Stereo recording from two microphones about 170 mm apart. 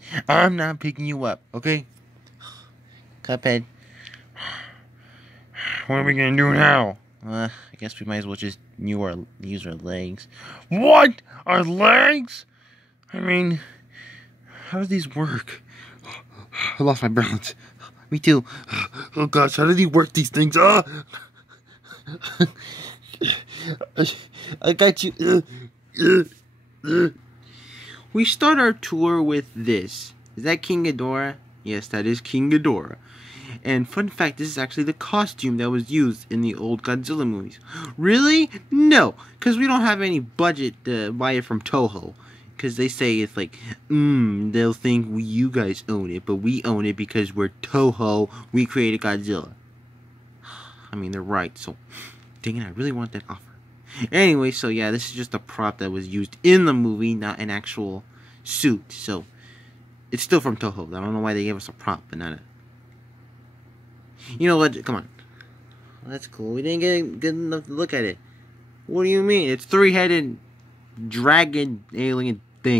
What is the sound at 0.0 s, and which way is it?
Speech, 5° right (ahead or behind).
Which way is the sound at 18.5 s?
Centre (ahead or behind).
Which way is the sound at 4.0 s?
5° right (ahead or behind).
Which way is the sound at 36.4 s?
5° right (ahead or behind).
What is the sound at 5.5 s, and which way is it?
Speech, 5° right (ahead or behind).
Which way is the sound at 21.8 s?
25° right (ahead or behind).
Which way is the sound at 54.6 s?
5° right (ahead or behind).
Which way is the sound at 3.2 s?
20° right (ahead or behind).